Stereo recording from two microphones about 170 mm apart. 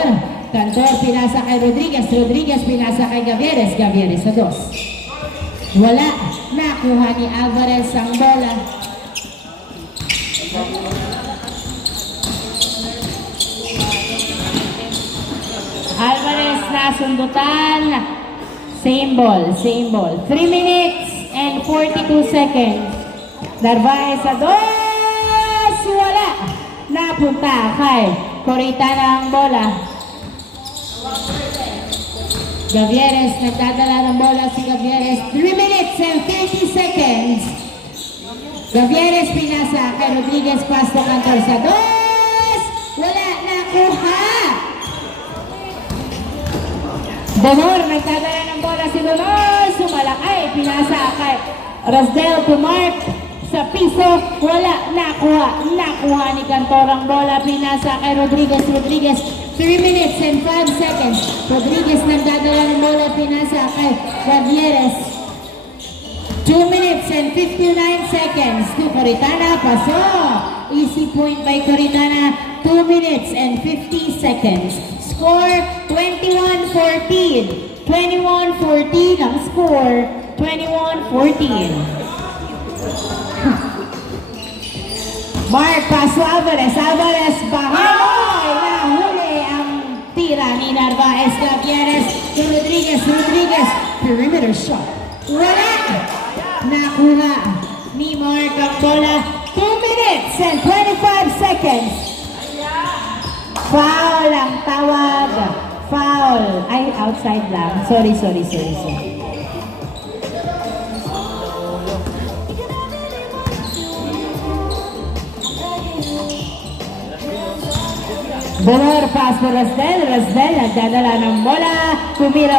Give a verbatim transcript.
Cantor pinasa kay Rodriguez. Rodriguez pinasa kay Gavieres. Gavieres sa dos. Wala. Nakuha ni Alvarez ang bola. Alvarez na sundutan. Same ball. Same ball. three minutes and forty-two seconds. Narvaez sa dos. Wala. Napunta kay Coritana ang bola. Gavieres, nagdadala ng bola si Gavieres. three minutes and thirty seconds. Gavieres pinasa kay Rodriguez, pass to Cantor sa dos. Wala, nakuha. Donor, nagdadala ng bola si Donor. Sumalakay, pinasa kay Rasdel to Mark. Sa piso, wala, nakuha. Nakuha ni Cantor ang bola, pinasa kay Rodriguez. Rodriguez, three minutes and five seconds. Rodriguez nagdadala ng bola, pinasa kay Gavieres. two minutes and fifty-nine seconds to Coritana. Paso. Easy point by Coritana. two minutes and fifty seconds. Score twenty-one fourteen. twenty-one fourteen ang score. twenty-one fourteen. Mark, paso Alvarez. Alvarez, bahay. Nahuli ang tira ni Narvaez. Gavieres to Rodriguez. Rodriguez, perimeter shot. Wala. Nakuha ni Mark ang bola. two minutes and twenty-five seconds. Foul ang tawag. Foul. Ay, outside lang. Sorry, sorry, sorry, sorry. Donor, pass for Rasdel. Rasdel, nagdadala ng bola. Tumira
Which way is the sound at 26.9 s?
10° right (ahead or behind).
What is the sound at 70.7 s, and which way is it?
A woman's voice, 65° left (ahead or behind).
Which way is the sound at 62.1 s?
70° left (ahead or behind).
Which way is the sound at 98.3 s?
50° left (ahead or behind).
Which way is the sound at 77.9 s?
35° left (ahead or behind).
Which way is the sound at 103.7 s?
15° right (ahead or behind).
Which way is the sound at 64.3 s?
65° left (ahead or behind).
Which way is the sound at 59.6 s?
60° left (ahead or behind).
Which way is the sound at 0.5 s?
60° left (ahead or behind).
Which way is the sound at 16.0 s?
10° right (ahead or behind).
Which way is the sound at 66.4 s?
70° left (ahead or behind).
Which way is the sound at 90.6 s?
40° left (ahead or behind).